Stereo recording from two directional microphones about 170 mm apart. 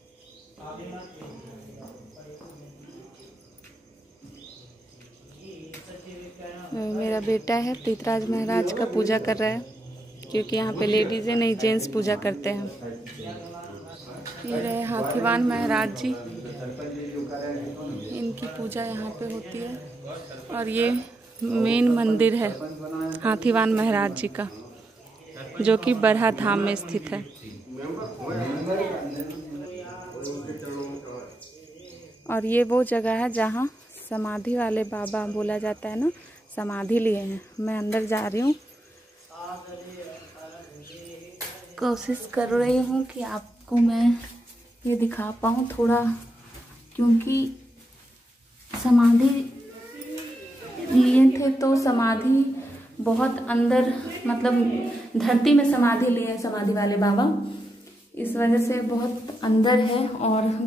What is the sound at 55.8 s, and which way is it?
A woman's voice, 15° left (ahead or behind).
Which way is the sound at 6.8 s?
15° left (ahead or behind).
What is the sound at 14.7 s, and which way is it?
Speech, 15° right (ahead or behind).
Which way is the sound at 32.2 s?
10° left (ahead or behind).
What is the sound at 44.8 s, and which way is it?
A woman's voice, 10° left (ahead or behind).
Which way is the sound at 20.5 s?
10° right (ahead or behind).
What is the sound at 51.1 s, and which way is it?
A woman's voice, 15° left (ahead or behind).